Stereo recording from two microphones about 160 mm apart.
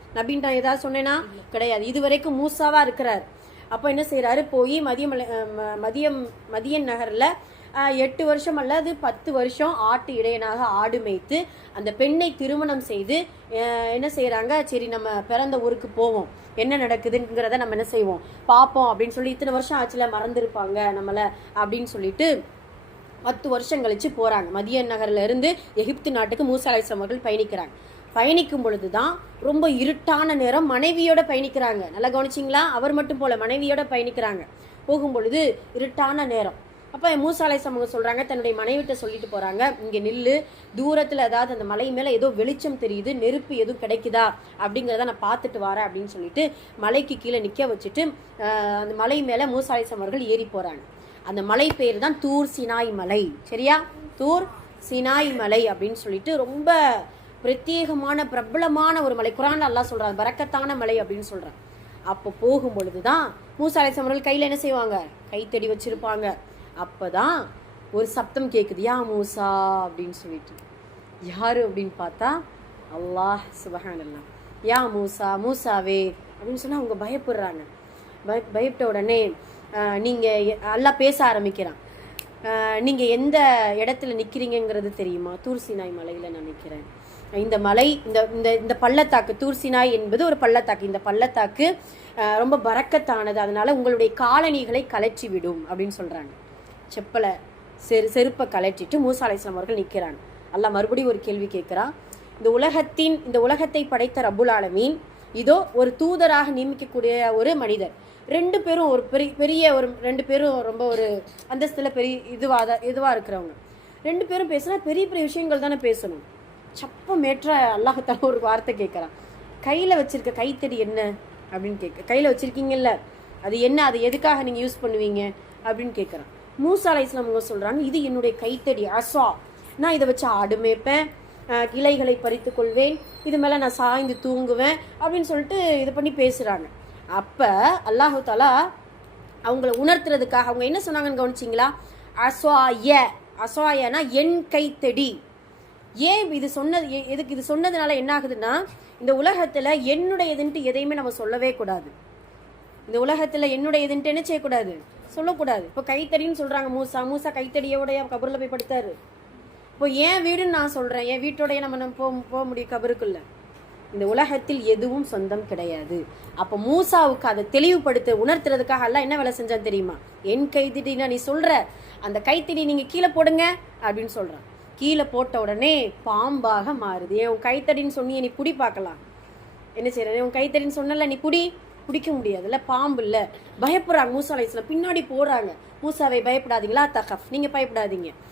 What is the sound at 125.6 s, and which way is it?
A woman's voice, 25° left (ahead or behind).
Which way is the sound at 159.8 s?
20° left (ahead or behind).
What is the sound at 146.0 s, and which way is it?
A woman's voice, 20° left (ahead or behind).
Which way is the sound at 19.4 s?
20° left (ahead or behind).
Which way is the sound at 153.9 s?
Centre (ahead or behind).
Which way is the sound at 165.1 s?
20° left (ahead or behind).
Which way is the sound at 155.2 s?
25° left (ahead or behind).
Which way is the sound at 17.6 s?
10° right (ahead or behind).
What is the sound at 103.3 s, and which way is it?
A woman's voice, 20° left (ahead or behind).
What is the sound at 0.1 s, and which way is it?
A woman's voice, 30° left (ahead or behind).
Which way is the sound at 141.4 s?
25° left (ahead or behind).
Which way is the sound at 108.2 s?
30° left (ahead or behind).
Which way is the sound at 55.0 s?
20° left (ahead or behind).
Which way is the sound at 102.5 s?
5° left (ahead or behind).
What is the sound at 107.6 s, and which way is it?
Speech, 10° left (ahead or behind).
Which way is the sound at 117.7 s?
30° left (ahead or behind).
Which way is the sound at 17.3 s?
10° left (ahead or behind).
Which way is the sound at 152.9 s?
25° left (ahead or behind).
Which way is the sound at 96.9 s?
30° left (ahead or behind).